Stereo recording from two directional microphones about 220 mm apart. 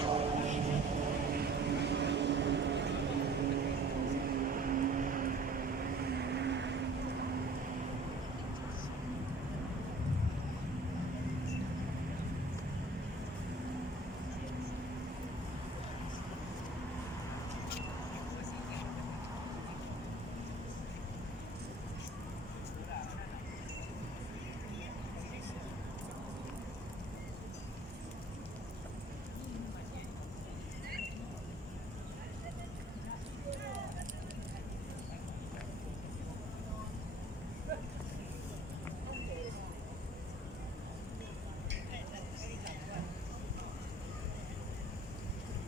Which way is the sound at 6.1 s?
50° right (ahead or behind).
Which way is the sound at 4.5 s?
40° right (ahead or behind).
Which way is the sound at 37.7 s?
45° right (ahead or behind).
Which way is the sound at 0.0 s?
25° right (ahead or behind).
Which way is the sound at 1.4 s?
50° right (ahead or behind).